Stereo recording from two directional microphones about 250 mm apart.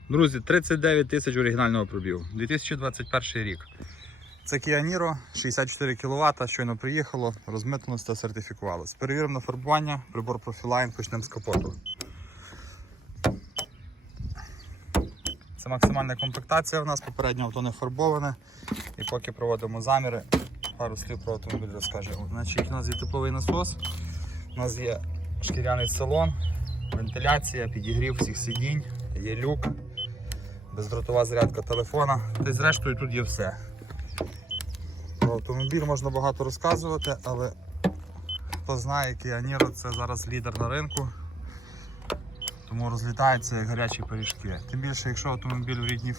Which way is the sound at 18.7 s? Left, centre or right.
Centre.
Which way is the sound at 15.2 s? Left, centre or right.
Centre.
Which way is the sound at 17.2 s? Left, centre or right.
Right.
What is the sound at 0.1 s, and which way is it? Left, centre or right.
Speech, centre.